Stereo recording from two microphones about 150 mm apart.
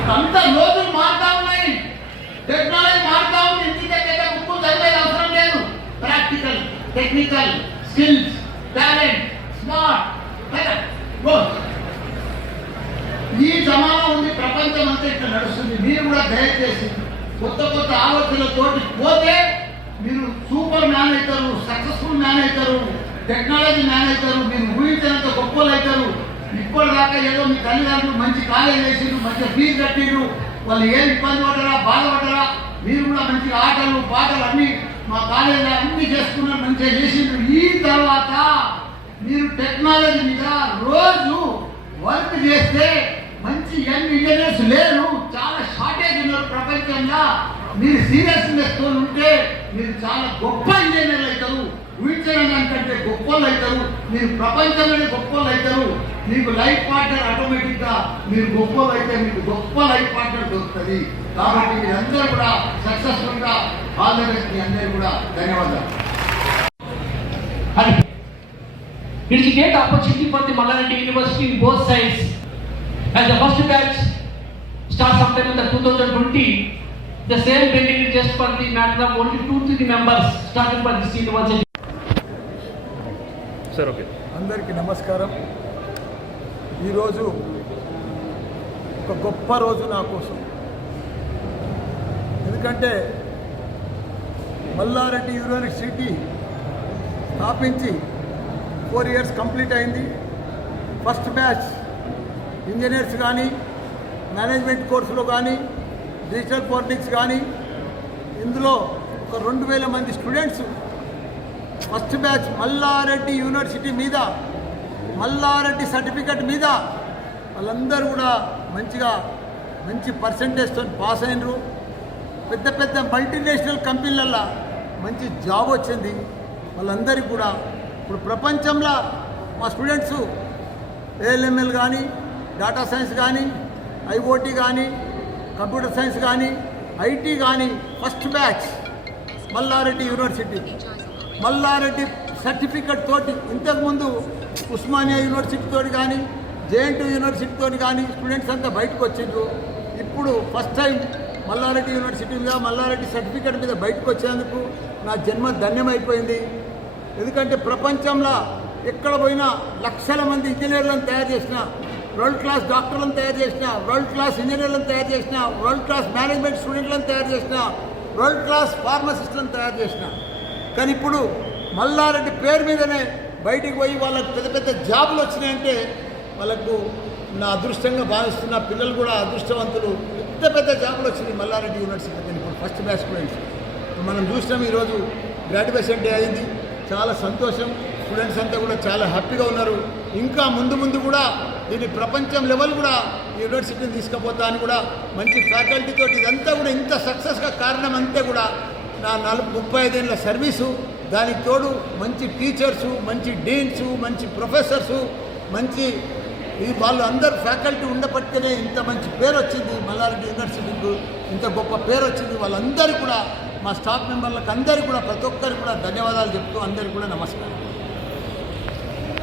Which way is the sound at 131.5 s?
15° left (ahead or behind).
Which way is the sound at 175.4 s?
60° left (ahead or behind).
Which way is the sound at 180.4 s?
50° left (ahead or behind).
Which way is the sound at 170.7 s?
45° left (ahead or behind).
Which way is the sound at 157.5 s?
10° left (ahead or behind).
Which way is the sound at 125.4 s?
5° left (ahead or behind).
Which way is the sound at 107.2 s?
10° left (ahead or behind).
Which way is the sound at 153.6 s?
10° left (ahead or behind).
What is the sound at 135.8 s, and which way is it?
A man's voice, 15° left (ahead or behind).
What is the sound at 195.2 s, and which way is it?
Speech, 50° left (ahead or behind).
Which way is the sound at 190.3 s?
55° left (ahead or behind).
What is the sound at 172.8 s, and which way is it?
A man's voice, 10° left (ahead or behind).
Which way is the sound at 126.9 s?
15° left (ahead or behind).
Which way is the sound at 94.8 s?
10° left (ahead or behind).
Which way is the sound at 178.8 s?
55° left (ahead or behind).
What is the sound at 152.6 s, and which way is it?
A man's voice, 10° left (ahead or behind).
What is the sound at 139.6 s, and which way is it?
A man's voice, 10° left (ahead or behind).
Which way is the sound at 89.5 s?
10° left (ahead or behind).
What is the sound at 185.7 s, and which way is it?
A man's voice, 55° left (ahead or behind).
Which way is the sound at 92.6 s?
15° left (ahead or behind).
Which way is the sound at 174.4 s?
55° left (ahead or behind).